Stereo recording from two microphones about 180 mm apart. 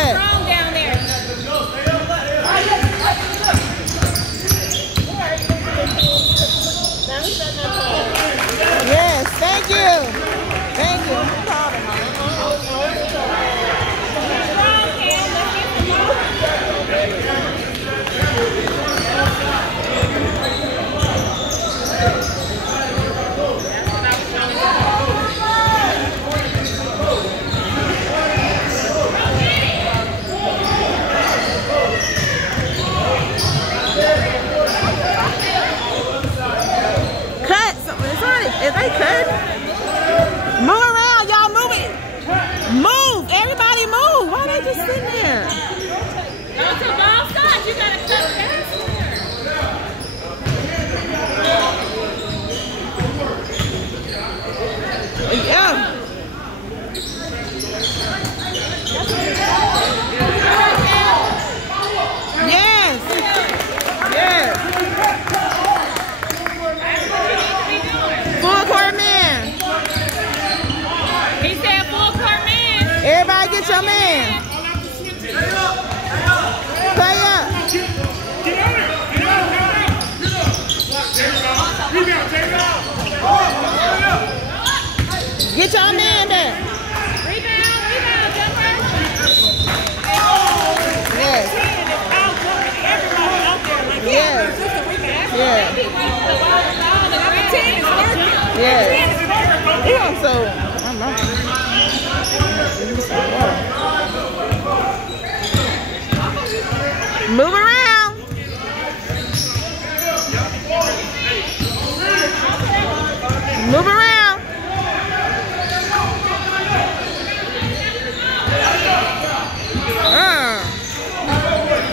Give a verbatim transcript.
Strong down there. Yes, thank you. Thank you. If they could move around, y'all move it. Move, everybody move. Why they just sitting there? Go to ball side. You gotta cut past there. Yeah. Yes. Yes. Full court man. He said full court man. Everybody get your man. Play up. Get your man there. Rebound, rebound, jumper. Yes. Yes. Yes. Yeah. He also, I don't know. Move around. Move around. Uh.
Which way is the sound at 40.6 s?
20° left (ahead or behind).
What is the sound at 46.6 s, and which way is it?
Chatter, 80° left.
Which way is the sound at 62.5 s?
35° left (ahead or behind).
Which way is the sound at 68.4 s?
10° left (ahead or behind).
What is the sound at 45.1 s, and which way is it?
Basketball bounce, 30° left (ahead or behind).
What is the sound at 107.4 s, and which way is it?
Cat, 5° left (ahead or behind).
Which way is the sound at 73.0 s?
15° left (ahead or behind).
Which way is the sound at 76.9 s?
20° left (ahead or behind).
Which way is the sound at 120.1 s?
Centre (ahead or behind).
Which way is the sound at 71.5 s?
70° left (ahead or behind).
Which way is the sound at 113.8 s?
5° left (ahead or behind).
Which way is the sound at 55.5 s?
35° left (ahead or behind).